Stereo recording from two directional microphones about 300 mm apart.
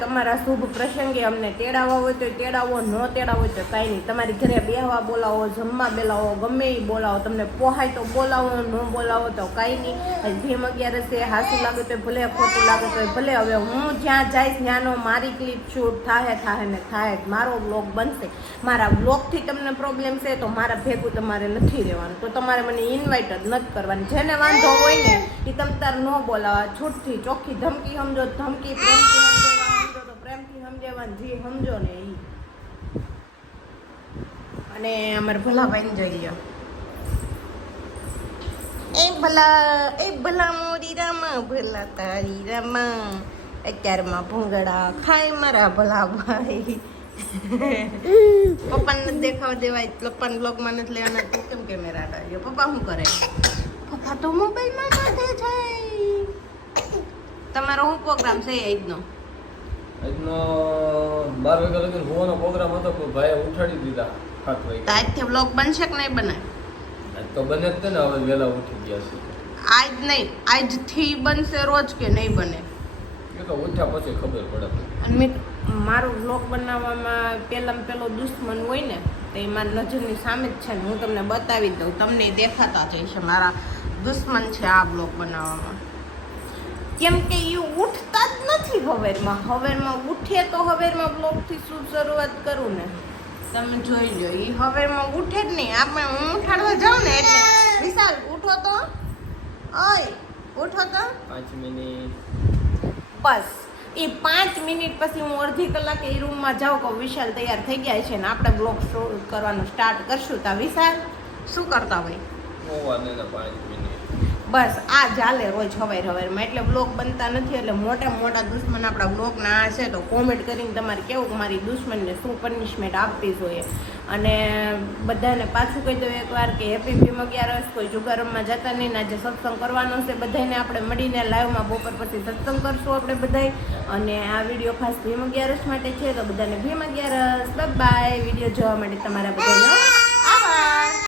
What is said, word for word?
તમારા શુભ પ્રસંગે અમને તેડાવવા હોય તો તેડાવો, ન તેડાવો હોય તો કાંઈ નહીં. તમારી ઘરે બેહવા બોલાવો, જમવા બોલાવો, ગમે એ બોલાવો, તમને પોહાય તો બોલાવો, ન બોલાવો તો કાંઈ નહીં. જેમ અગિયાર છે, હાસું લાગે તો ભલે, ખોટું લાગે તો ભલે. હવે હું જ્યાં જઈશ ત્યાંનો મારી ક્લિપ શૂટ થાય થાય ને થાય જ, મારો બ્લોગ બનશે. મારા બ્લોગથી તમને પ્રોબ્લેમ છે તો મારા ભેગું તમારે નથી રહેવાનું, તો તમારે મને ઇન્વાઇટ જ નથી કરવાની. જેને વાંધો હોય ને એ તમ તાર ન બોલાવા, છૂટથી ચોખ્ખી ધમકી સમજો, ધમકી પ્રેમથી સમજો તો પ્રેમથી સમજાવવાનું, જે સમજો ને એ. અને અમારે ભલાભાઈને જોઈએ, એ ભલા એ ભલા મોરી રામા, ભલા તારી રામા, અત્યારમાં ભૂંગળા ખાય મારા ભલા ભાઈ. પપ્પાને નથી દેખાવ દેવાય, પપ્પાને બ્લોગમાં નથી લેવાના, તું કેમ કેમેરા ડાળ્યો? પપ્પા શું કરે? પપ્પા તો મોબાઈલમાં સાથે જાય. તમારો શું પ્રોગ્રામ છે આજનો? આજનો બાર વાગ્યા લગી હોવાનો પ્રોગ્રામ હતો, પણ ભાઈએ ઉઠાડી દીધા સાત વાગે. તો આજથી બ્લોગ બનશે કે નહીં બને? આજ તો બને જ ને, હવે વહેલા ઉઠી ગયા છે. આજ નહીં, આજથી બનશે રોજ કે નહીં બને? એ તો ઉઠ્યા પછી ખબર પડે. અને મારો વ્લોગ બનાવવામાં પહેલામાં પહેલો દુશ્મન હોય ને તો એ મારી નજરની સામે જ છે ને, હું તમને બતાવી દઉં, તમને દેખાતા જઈશ મારા દુશ્મન છે આ વ્લોગ બનાવવામાં. કેમ કે એ ઉઠતા જ નથી હવેરમાં. હવેરમાં ઉઠે તો હવેરમાં બ્લોગથી શું શરૂઆત કરું ને, તમે જોઈ લો. એ હવેરમાં ઉઠે જ નહીં. આપણે હું ઉઠાડવા જાઉં ને એટલે વિશાલ ઉઠો તો, ઓય ઉઠો તો, પાંચ મિનિટ બસ. એ પાંચ મિનિટ પછી હું અડધી કલાકે એ રૂમમાં જાઉં કે વિશાલ તૈયાર થઈ ગયા છે ને આપણે બ્લોગ શૂટ કરવાનું સ્ટાર્ટ કરશું. તા વિશાલ શું કરતા હોય? બસ આ ચાલે રોજ હવાર હવારમાં, એટલે બ્લોગ બનતા નથી. એટલે મોટા મોટા દુશ્મન આપણા બ્લોગના આ છે, તો કોમેન્ટ કરીને તમારે કેવું કે મારી દુશ્મનને શું પનિશમેન્ટ આપવી જોઈએ. અને બધાને પાછું કહી દઉં એકવાર કે હેપી ભીમ અગિયારસ. કોઈ જુગારમમાં જતા નહીં. આજે સત્સંગ કરવાનો છે બધાને, આપણે મળીને લાઈવમાં બપોર પછી સત્સંગ કરશું આપણે બધાય. અને આ વિડીયો ખાસ ભીમ અગિયારસ માટે છે, તો બધાને ભીમ અગિયારસ. Bye bye. વિડીયો જોવા માટે તમારા બધાનો આભાર.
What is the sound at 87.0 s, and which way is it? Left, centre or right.
A woman's voice, centre.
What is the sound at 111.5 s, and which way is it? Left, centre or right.
A woman's voice, centre.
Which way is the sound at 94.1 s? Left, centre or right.
Centre.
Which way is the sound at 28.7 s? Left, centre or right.
Left.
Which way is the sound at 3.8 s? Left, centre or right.
Centre.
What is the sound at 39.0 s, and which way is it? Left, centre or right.
A woman's voice, centre.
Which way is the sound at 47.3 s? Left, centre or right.
Centre.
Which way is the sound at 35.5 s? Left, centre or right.
Centre.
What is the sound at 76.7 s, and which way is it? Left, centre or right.
A woman's voice, centre.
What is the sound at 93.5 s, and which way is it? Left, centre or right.
A woman's voice, centre.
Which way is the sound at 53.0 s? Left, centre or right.
Left.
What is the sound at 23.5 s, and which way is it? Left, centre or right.
Speech, centre.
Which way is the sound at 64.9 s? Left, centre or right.
Centre.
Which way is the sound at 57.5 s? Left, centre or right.
Centre.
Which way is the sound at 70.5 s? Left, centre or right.
Centre.